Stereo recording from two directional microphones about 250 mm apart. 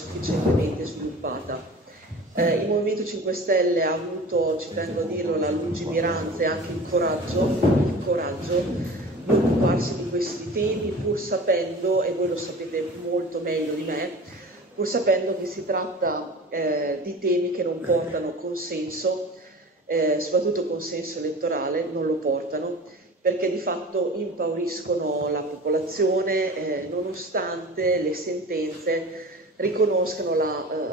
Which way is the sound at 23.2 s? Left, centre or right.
Right.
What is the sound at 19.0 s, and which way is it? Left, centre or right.
Speech, right.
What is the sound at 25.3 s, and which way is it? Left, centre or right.
Speech, right.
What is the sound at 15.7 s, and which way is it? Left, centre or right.
Speech, right.